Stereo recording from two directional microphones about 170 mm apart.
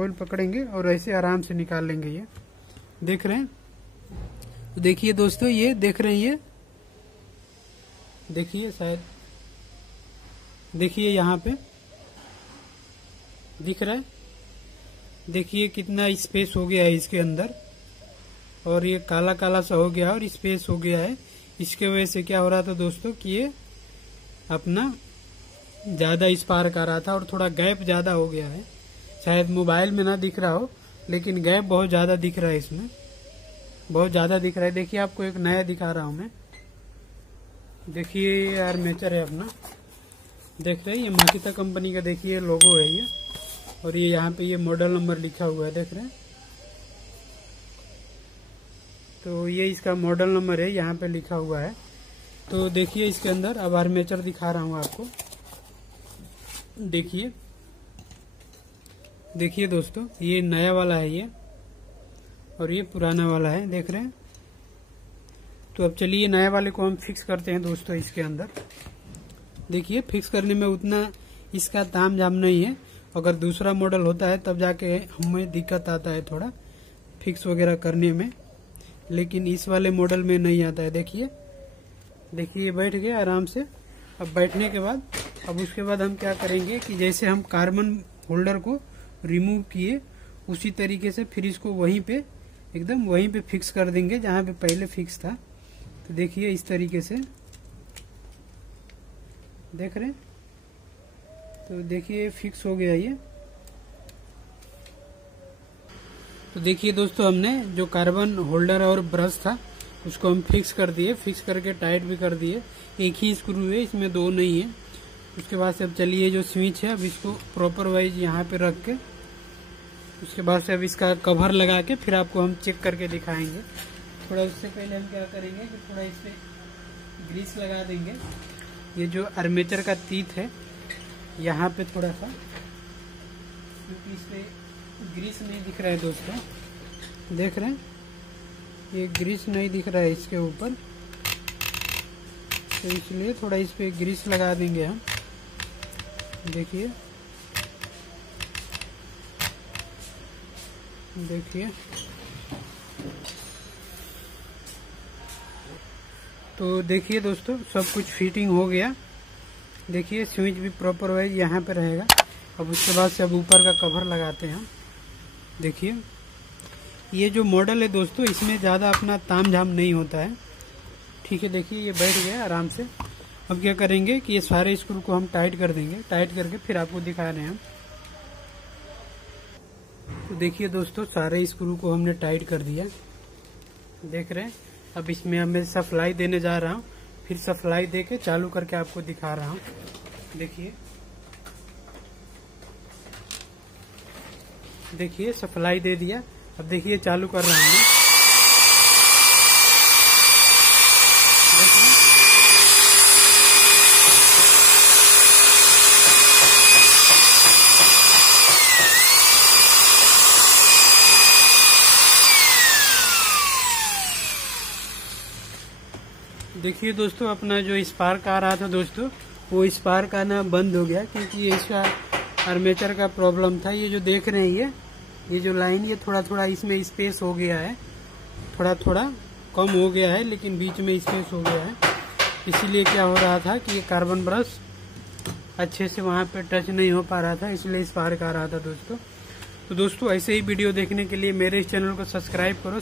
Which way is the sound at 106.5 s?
30° right (ahead or behind).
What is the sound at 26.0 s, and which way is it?
Speech, 40° left (ahead or behind).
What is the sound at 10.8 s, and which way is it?
Speech, 40° left (ahead or behind).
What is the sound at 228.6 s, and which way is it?
Speech, 25° left (ahead or behind).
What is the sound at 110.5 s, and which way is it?
Speech, 25° right (ahead or behind).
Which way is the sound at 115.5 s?
25° right (ahead or behind).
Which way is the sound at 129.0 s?
Centre (ahead or behind).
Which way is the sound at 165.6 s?
50° left (ahead or behind).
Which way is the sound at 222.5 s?
15° left (ahead or behind).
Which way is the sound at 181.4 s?
35° left (ahead or behind).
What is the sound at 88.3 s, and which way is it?
Speech, 65° right (ahead or behind).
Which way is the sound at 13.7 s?
30° left (ahead or behind).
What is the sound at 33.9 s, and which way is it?
Speech, 45° left (ahead or behind).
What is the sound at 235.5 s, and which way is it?
Speech, 5° left (ahead or behind).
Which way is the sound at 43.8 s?
30° left (ahead or behind).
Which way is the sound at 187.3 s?
15° right (ahead or behind).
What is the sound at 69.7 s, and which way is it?
Speech, 35° left (ahead or behind).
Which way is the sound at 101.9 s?
70° right (ahead or behind).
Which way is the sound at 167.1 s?
50° left (ahead or behind).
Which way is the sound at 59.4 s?
45° left (ahead or behind).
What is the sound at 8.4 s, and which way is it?
Speech, 30° left (ahead or behind).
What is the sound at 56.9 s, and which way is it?
Speech, 25° left (ahead or behind).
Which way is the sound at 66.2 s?
20° left (ahead or behind).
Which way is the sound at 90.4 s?
85° right.